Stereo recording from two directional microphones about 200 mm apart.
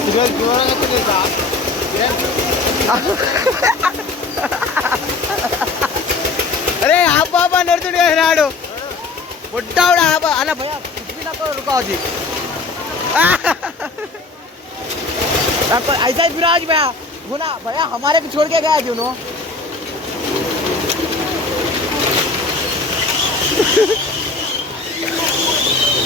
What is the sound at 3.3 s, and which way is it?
Speech, 15° right (ahead or behind).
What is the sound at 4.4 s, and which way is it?
Bird, 10° right (ahead or behind).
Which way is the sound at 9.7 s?
Centre (ahead or behind).